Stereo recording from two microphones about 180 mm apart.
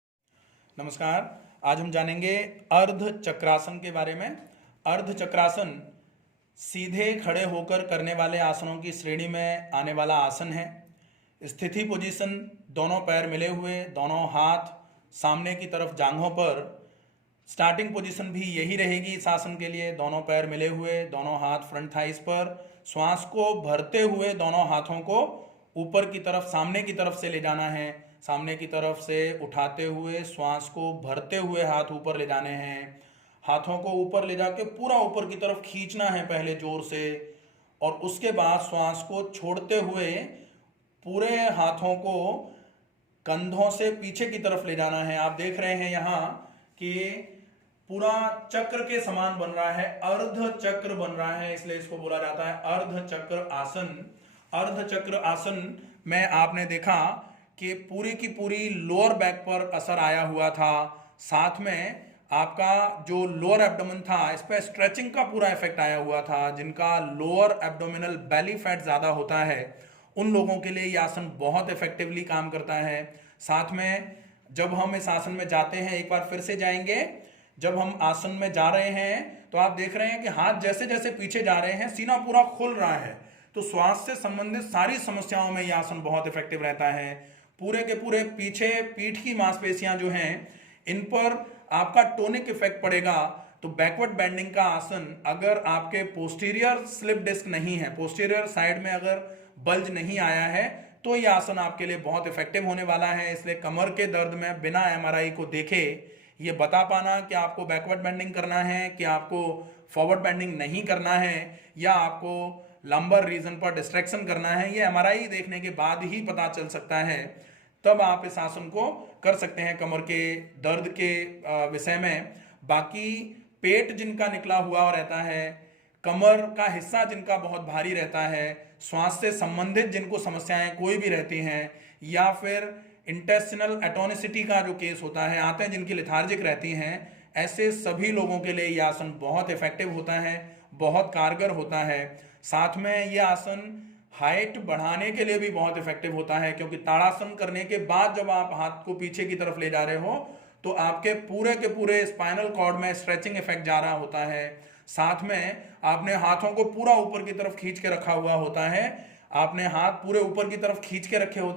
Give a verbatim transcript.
नमस्कार, आज हम जानेंगे अर्ध चक्रासन के बारे में। अर्ध चक्रासन सीधे खड़े होकर करने वाले आसनों की श्रेणी में आने वाला आसन है। स्थिति पोजीशन, दोनों पैर मिले हुए, दोनों हाथ सामने की तरफ जांघों पर। स्टार्टिंग पोजीशन भी यही रहेगी इस आसन के लिए, दोनों पैर मिले हुए, दोनों हाथ फ्रंट थाइस पर। श्वास को भरते हुए दोनों हाथों को ऊपर की तरफ, सामने की तरफ से ले जाना है। सामने की तरफ से उठाते हुए श्वास को भरते हुए हाथ ऊपर ले जाने हैं। हाथों को ऊपर ले जाके पूरा ऊपर की तरफ खींचना है पहले जोर से, और उसके बाद श्वास को छोड़ते हुए पूरे हाथों को कंधों से पीछे की तरफ ले जाना है। आप देख रहे हैं यहाँ कि पूरा चक्र के समान बन रहा है, अर्ध चक्र बन रहा है, इसलिए इसको बोला जाता है अर्ध चक्र आसन। अर्ध चक्र आसन में आपने देखा कि पूरी की पूरी लोअर बैक पर असर आया हुआ था, साथ में आपका जो लोअर एब्डोमेन था इस पर स्ट्रेचिंग का पूरा इफेक्ट आया हुआ था। जिनका लोअर एब्डोमिनल बेली फैट ज़्यादा होता है उन लोगों के लिए ये आसन बहुत इफेक्टिवली काम करता है। साथ में जब हम इस आसन में जाते हैं, एक बार फिर से जाएंगे, जब हम आसन में जा रहे हैं तो आप देख रहे हैं कि हाथ जैसे जैसे पीछे जा रहे हैं सीना पूरा खुल रहा है। तो श्वास से संबंधित सारी समस्याओं में यह आसन बहुत इफेक्टिव रहता है। पूरे के पूरे पीछे पीठ की मांसपेशियां जो हैं इन पर आपका टोनिक इफेक्ट पड़ेगा। तो बैकवर्ड बेंडिंग का आसन, अगर आपके पोस्टीरियर स्लिप डिस्क नहीं है, पोस्टीरियर साइड में अगर बल्ज नहीं आया है, तो यह आसन आपके लिए बहुत इफेक्टिव होने वाला है। इसलिए कमर के दर्द में बिना एमआरआई को देखे ये बता पाना कि आपको बैकवर्ड बेंडिंग करना है कि आपको फॉरवर्ड बेंडिंग नहीं करना है या आपको लंबर रीजन पर डिस्ट्रैक्शन करना है, ये एमआरआई देखने के बाद ही पता चल सकता है। तब आप इस आसन को कर सकते हैं कमर के दर्द के विषय में। बाकी पेट जिनका निकला हुआ रहता है, कमर का हिस्सा जिनका बहुत भारी रहता है, श्वास से संबंधित जिनको समस्याएं कोई भी रहती हैं, या फिर इंटेस्टिनल एटोनिसिटी का जो केस होता है, आते हैं जिनकी लेथार्जिक रहती हैं, ऐसे सभी लोगों के लिए यह आसन बहुत इफेक्टिव होता है, बहुत कारगर होता है। साथ में यह आसन हाइट बढ़ाने के लिए भी बहुत इफेक्टिव होता है, क्योंकि ताड़ासन करने के बाद जब आप हाथ को पीछे की तरफ ले जा रहे हो तो आपके पूरे के पूरे स्पाइनल कॉर्ड में स्ट्रेचिंग इफेक्ट जा रहा होता है। साथ में आपने हाथों को पूरा ऊपर की तरफ खींच के रखा हुआ होता है, आपने हाथ पूरे ऊपर की तरफ खींच के रखे होते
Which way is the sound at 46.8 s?
35° right (ahead or behind).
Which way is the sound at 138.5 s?
45° right (ahead or behind).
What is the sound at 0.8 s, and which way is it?
Speech, 45° right (ahead or behind).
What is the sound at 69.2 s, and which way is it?
Speech, 55° right (ahead or behind).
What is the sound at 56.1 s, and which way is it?
Speech, 50° right (ahead or behind).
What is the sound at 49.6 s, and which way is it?
Speech, 35° right (ahead or behind).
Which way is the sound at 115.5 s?
50° right (ahead or behind).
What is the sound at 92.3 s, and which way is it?
Speech, 50° right (ahead or behind).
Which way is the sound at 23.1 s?
40° right (ahead or behind).